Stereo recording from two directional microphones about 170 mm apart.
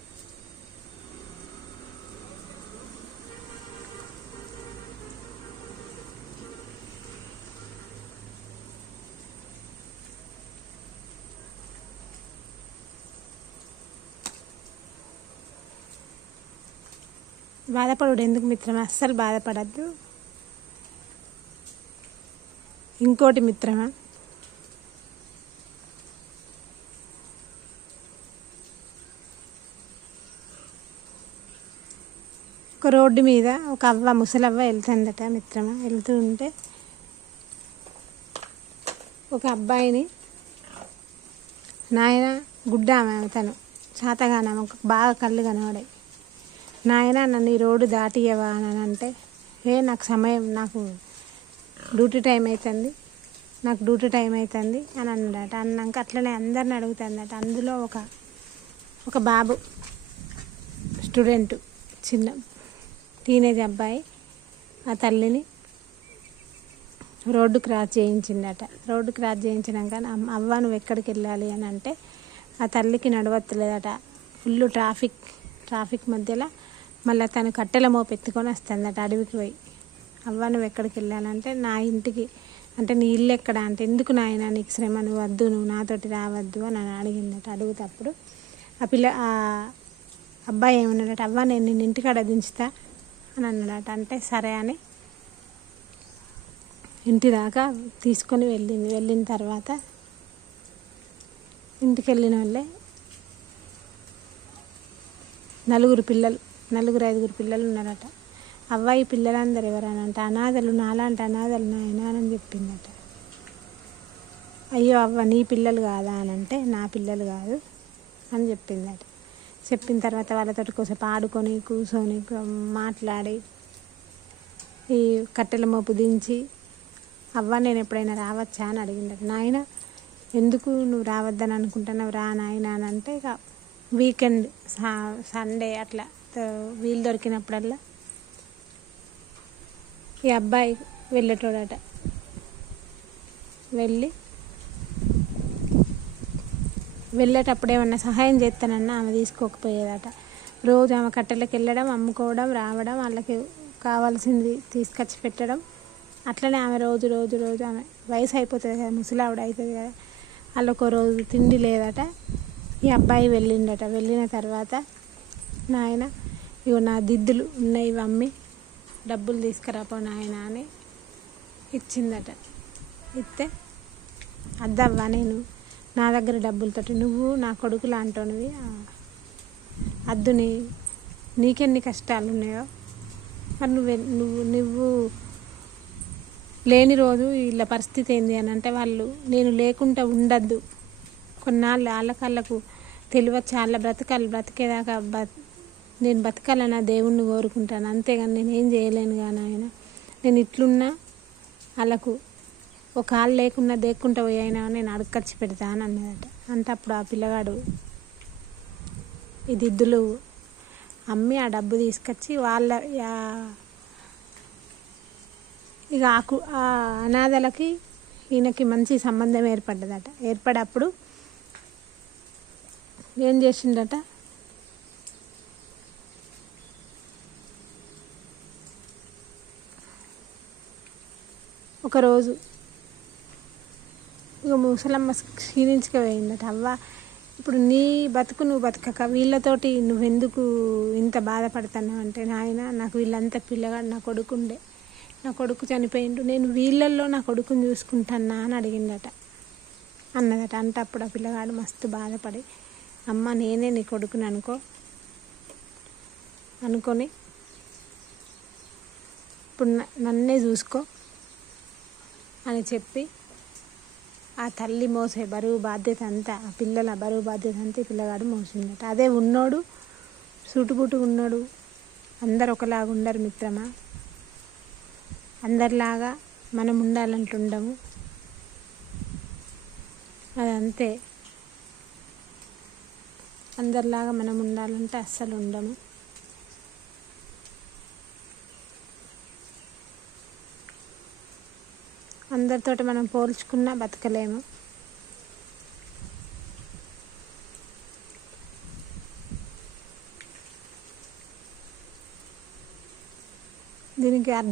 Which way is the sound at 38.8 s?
40° right (ahead or behind).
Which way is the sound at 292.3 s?
15° right (ahead or behind).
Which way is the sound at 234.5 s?
20° right (ahead or behind).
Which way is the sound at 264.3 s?
5° left (ahead or behind).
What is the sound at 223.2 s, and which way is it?
Speech, 30° right (ahead or behind).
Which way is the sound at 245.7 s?
10° right (ahead or behind).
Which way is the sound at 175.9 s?
30° right (ahead or behind).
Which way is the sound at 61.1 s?
20° right (ahead or behind).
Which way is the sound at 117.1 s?
30° right (ahead or behind).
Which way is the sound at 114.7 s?
30° right (ahead or behind).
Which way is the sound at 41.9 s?
25° right (ahead or behind).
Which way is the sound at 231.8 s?
20° right (ahead or behind).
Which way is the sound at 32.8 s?
30° right (ahead or behind).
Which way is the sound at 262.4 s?
5° left (ahead or behind).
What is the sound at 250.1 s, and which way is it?
Speech, 20° right (ahead or behind).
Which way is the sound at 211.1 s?
20° right (ahead or behind).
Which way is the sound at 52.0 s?
30° right (ahead or behind).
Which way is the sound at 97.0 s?
25° right (ahead or behind).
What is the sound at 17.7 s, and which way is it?
Speech, 20° right (ahead or behind).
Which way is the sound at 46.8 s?
30° right (ahead or behind).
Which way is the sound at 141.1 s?
30° right (ahead or behind).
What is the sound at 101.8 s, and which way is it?
Speech, 25° right (ahead or behind).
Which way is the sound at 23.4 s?
30° right (ahead or behind).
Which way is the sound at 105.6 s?
30° right (ahead or behind).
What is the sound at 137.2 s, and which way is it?
Speech, 20° right (ahead or behind).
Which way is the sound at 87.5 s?
50° right (ahead or behind).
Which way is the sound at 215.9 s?
20° right (ahead or behind).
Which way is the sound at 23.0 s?
30° right (ahead or behind).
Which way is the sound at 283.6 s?
20° right (ahead or behind).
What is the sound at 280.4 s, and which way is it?
Speech, 10° right (ahead or behind).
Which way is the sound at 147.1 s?
25° right (ahead or behind).